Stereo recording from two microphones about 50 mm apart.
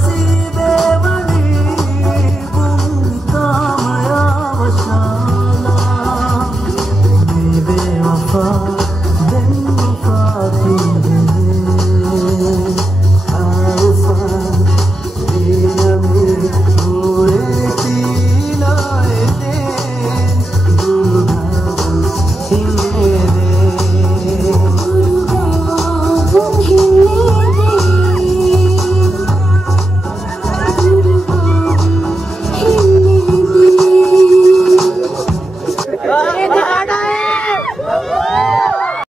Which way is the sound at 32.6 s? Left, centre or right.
Centre.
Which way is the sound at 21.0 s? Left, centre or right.
Centre.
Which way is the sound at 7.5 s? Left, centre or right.
Centre.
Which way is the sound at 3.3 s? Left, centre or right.
Centre.